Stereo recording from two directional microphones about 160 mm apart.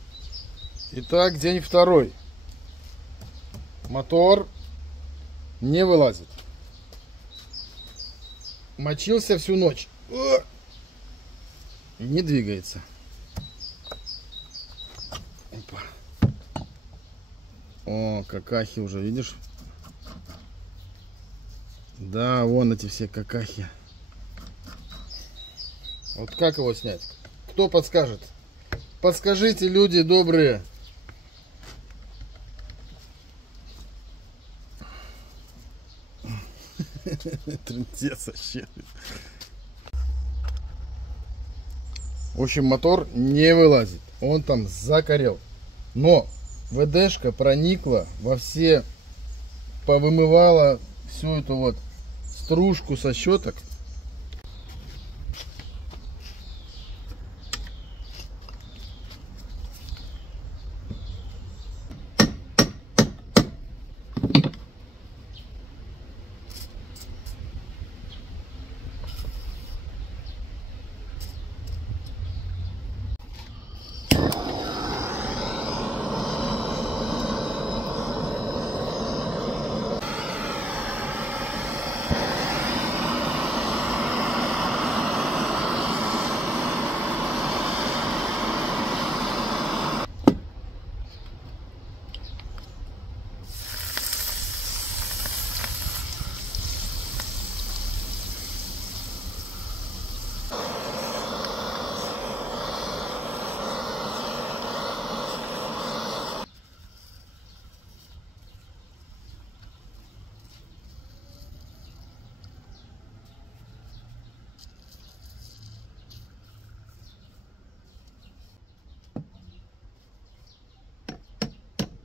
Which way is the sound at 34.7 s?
30° right (ahead or behind).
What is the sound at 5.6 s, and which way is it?
Speech, 35° right (ahead or behind).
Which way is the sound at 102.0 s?
15° right (ahead or behind).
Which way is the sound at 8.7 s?
75° right (ahead or behind).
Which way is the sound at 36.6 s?
65° right (ahead or behind).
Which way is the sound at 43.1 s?
55° right (ahead or behind).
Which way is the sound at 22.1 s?
80° right.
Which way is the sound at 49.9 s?
75° right (ahead or behind).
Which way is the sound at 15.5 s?
60° right (ahead or behind).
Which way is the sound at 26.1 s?
70° right (ahead or behind).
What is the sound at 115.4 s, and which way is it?
Rattle, 40° right (ahead or behind).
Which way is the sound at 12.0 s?
70° right (ahead or behind).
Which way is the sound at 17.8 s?
90° right.